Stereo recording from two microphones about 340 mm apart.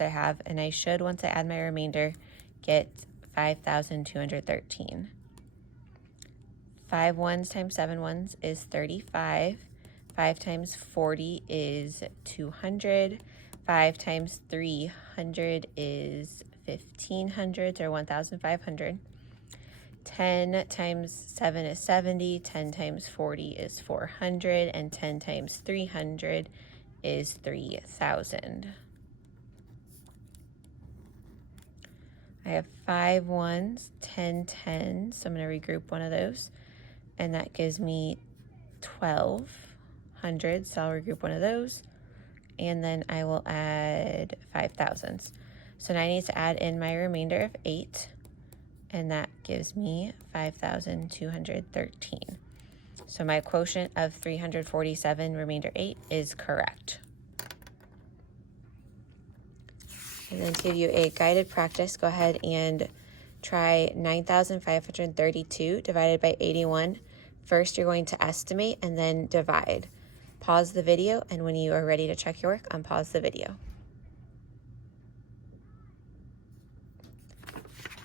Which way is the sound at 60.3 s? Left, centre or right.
Left.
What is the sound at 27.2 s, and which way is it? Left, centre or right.
Speech, centre.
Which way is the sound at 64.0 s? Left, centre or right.
Centre.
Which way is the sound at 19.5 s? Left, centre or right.
Centre.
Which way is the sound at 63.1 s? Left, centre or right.
Centre.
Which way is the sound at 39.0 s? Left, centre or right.
Centre.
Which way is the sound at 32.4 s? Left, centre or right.
Centre.